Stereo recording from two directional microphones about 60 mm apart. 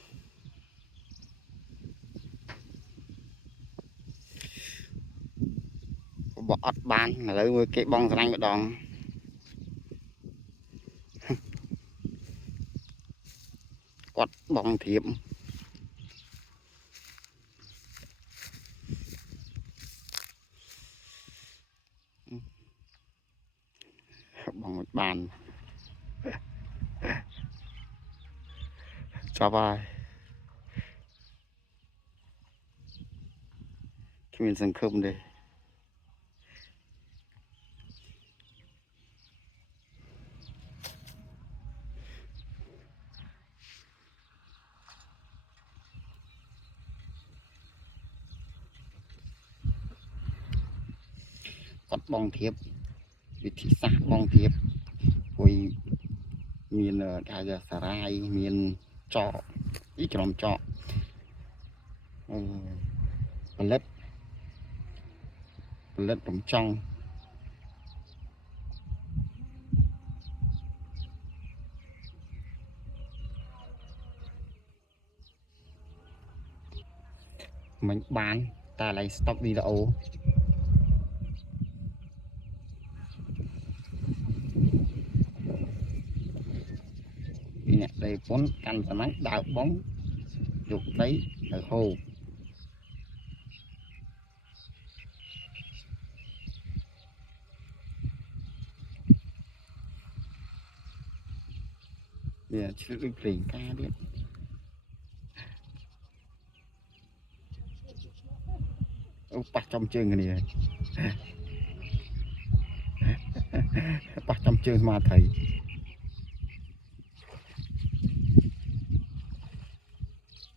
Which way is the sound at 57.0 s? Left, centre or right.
Right.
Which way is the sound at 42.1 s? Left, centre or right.
Right.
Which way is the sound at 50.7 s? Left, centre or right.
Right.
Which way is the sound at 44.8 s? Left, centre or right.
Right.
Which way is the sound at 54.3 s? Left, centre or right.
Centre.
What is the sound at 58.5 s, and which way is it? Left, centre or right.
Speech, right.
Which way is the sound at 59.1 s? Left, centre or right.
Right.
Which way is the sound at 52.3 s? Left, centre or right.
Centre.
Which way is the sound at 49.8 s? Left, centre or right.
Right.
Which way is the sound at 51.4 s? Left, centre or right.
Right.